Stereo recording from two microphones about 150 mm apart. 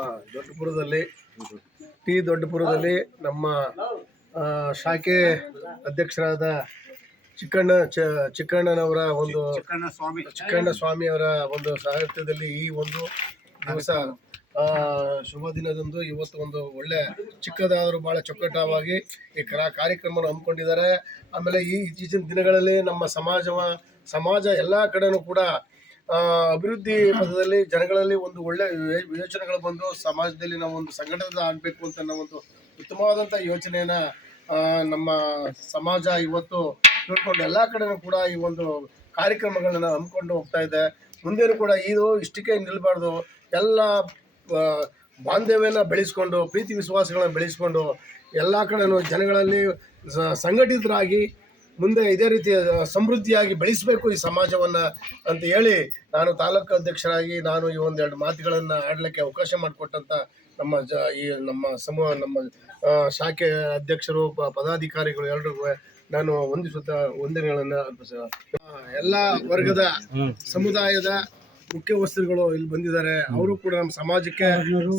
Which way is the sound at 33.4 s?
65° left (ahead or behind).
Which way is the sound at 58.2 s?
10° right (ahead or behind).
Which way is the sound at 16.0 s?
35° right (ahead or behind).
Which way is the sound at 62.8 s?
10° right (ahead or behind).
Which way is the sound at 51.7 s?
45° right (ahead or behind).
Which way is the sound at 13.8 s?
20° right (ahead or behind).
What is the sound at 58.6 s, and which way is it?
Speech, 25° right (ahead or behind).